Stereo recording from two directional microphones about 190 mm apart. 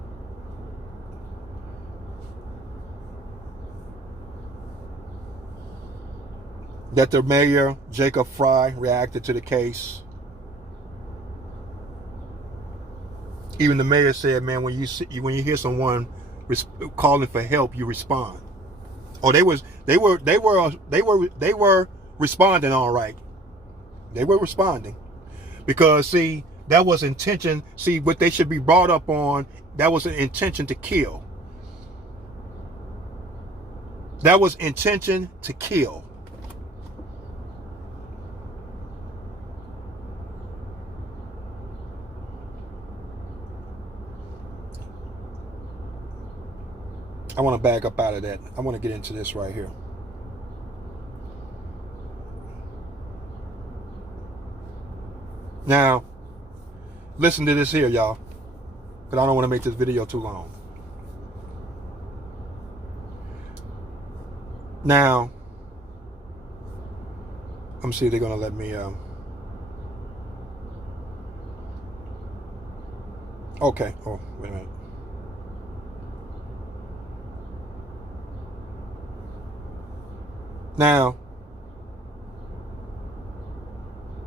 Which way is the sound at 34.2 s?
10° right (ahead or behind).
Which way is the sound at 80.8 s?
10° right (ahead or behind).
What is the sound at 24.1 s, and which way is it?
Speech, 10° right (ahead or behind).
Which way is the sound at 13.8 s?
20° right (ahead or behind).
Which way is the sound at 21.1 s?
10° right (ahead or behind).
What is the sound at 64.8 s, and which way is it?
Speech, 10° right (ahead or behind).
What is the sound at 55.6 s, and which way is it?
Speech, 10° right (ahead or behind).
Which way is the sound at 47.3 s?
10° right (ahead or behind).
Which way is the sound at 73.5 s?
10° right (ahead or behind).